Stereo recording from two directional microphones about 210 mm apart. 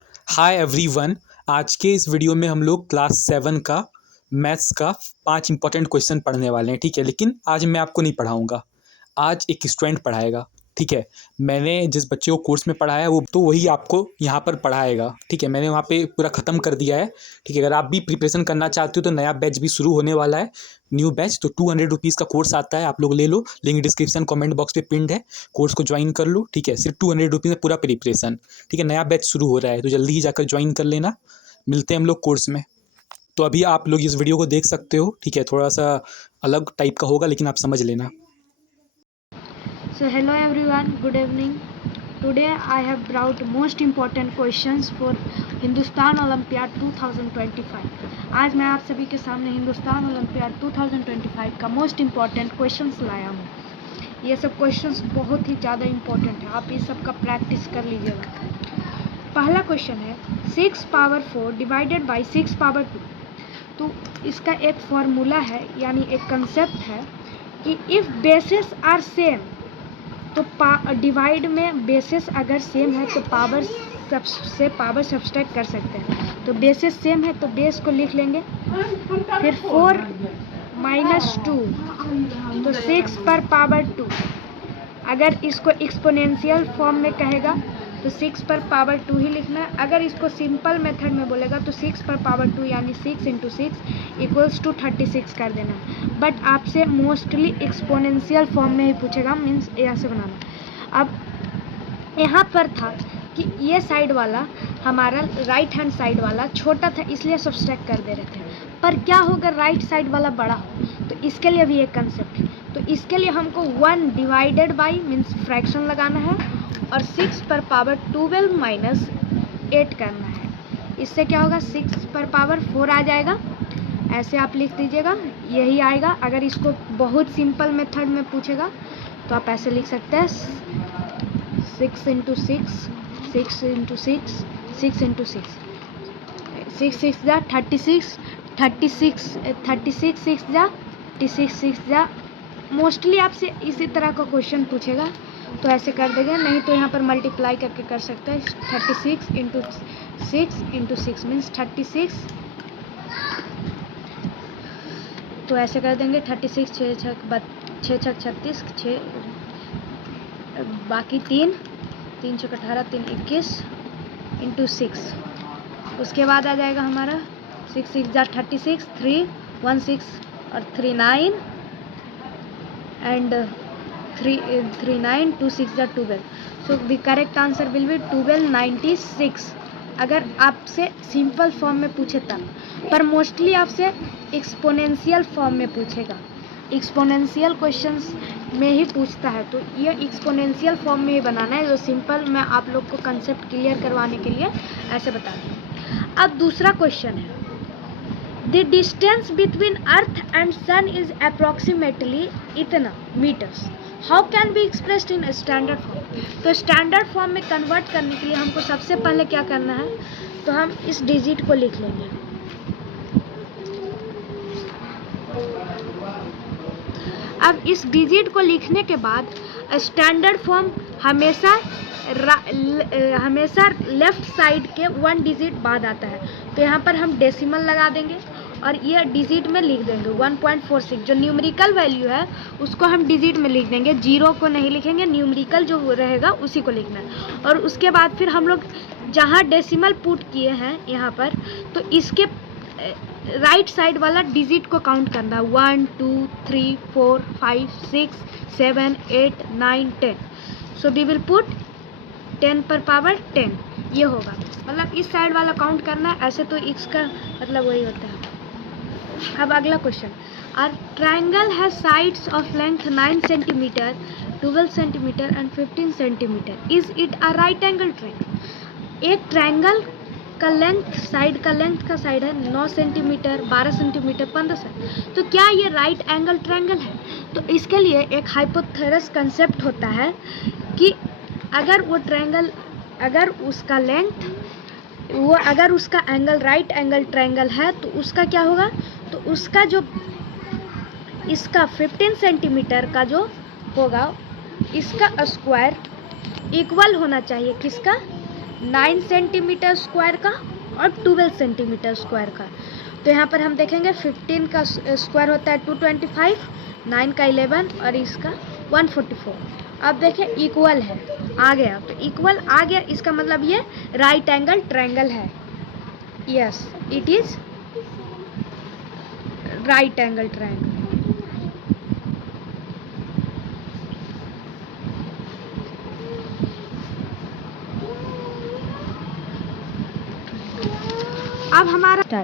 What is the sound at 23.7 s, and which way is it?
A man's voice, 30° left (ahead or behind).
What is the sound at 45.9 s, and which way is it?
Speech, 45° left (ahead or behind).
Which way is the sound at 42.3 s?
45° left (ahead or behind).